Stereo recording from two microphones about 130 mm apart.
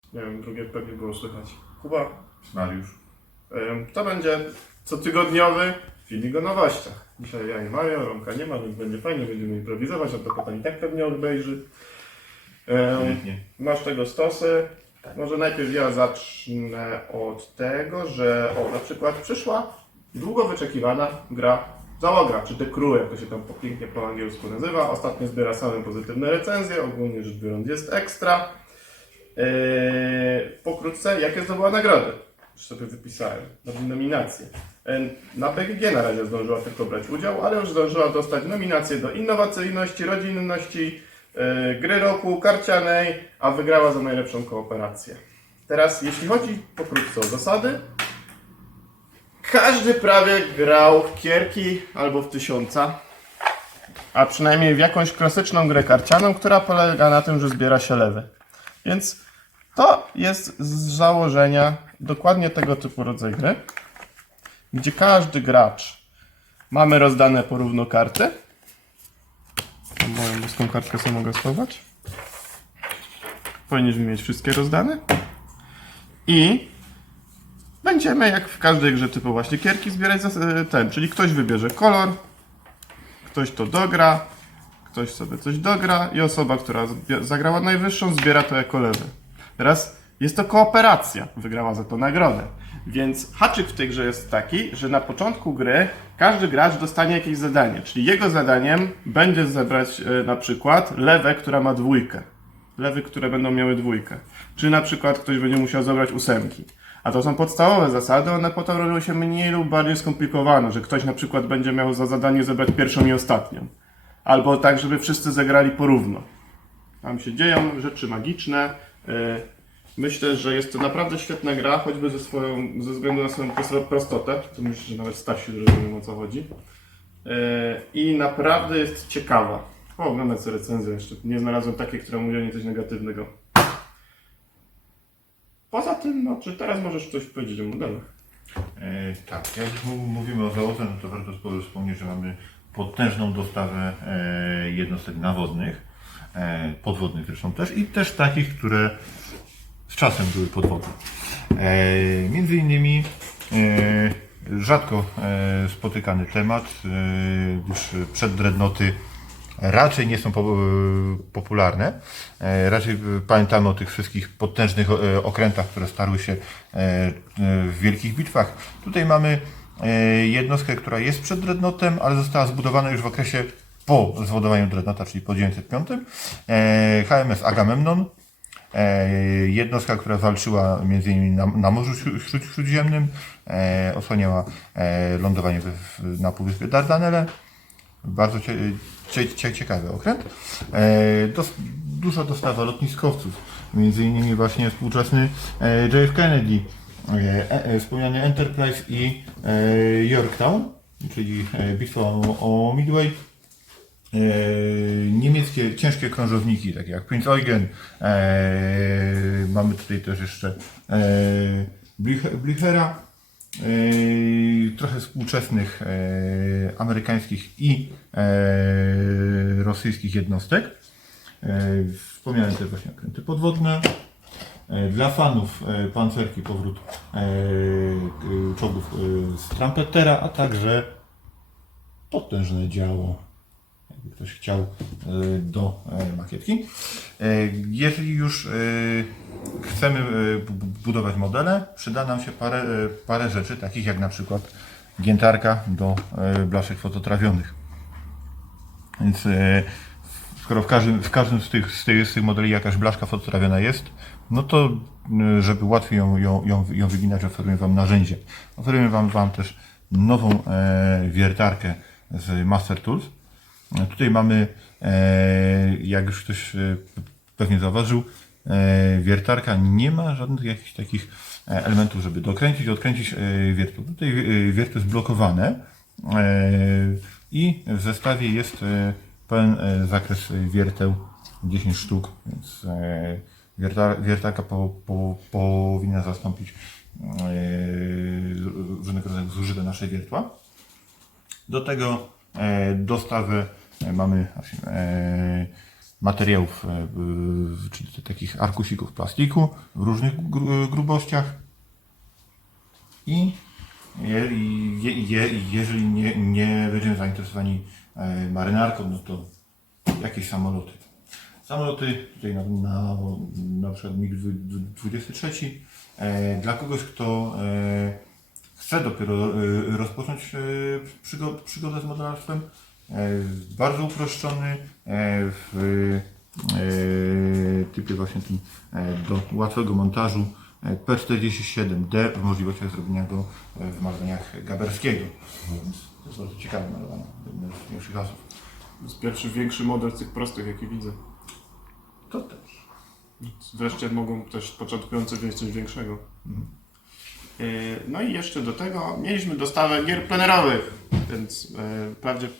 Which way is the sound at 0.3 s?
5° left (ahead or behind).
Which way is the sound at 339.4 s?
15° left (ahead or behind).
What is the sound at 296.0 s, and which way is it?
Speech, 35° right (ahead or behind).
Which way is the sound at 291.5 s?
Centre (ahead or behind).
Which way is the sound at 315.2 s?
25° left (ahead or behind).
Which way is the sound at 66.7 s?
55° left (ahead or behind).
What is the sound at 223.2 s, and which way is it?
Speech, 50° left (ahead or behind).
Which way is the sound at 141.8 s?
5° right (ahead or behind).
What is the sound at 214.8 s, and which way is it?
Speech, 35° left (ahead or behind).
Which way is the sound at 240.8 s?
10° left (ahead or behind).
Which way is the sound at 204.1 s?
55° left (ahead or behind).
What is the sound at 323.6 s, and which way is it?
Speech, centre (ahead or behind).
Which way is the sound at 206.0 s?
20° left (ahead or behind).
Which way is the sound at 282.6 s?
25° left (ahead or behind).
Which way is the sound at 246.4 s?
5° right (ahead or behind).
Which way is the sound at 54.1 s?
20° left (ahead or behind).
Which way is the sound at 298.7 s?
25° right (ahead or behind).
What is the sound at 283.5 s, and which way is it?
Speech, 20° left (ahead or behind).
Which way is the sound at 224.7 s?
70° left (ahead or behind).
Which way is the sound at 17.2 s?
15° left (ahead or behind).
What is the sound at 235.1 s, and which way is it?
Speech, 40° left (ahead or behind).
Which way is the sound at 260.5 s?
30° left (ahead or behind).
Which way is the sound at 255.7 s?
15° right (ahead or behind).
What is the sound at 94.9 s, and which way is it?
Speech, 15° left (ahead or behind).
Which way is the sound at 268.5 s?
15° left (ahead or behind).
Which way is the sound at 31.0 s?
20° left (ahead or behind).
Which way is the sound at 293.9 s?
Centre (ahead or behind).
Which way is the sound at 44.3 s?
5° left (ahead or behind).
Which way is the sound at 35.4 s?
15° left (ahead or behind).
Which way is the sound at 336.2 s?
Centre (ahead or behind).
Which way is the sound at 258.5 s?
5° right (ahead or behind).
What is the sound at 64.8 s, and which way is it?
Speech, 40° left (ahead or behind).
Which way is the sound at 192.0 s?
20° left (ahead or behind).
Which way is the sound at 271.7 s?
20° left (ahead or behind).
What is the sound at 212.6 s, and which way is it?
Speech, 90° left.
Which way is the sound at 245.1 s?
20° right (ahead or behind).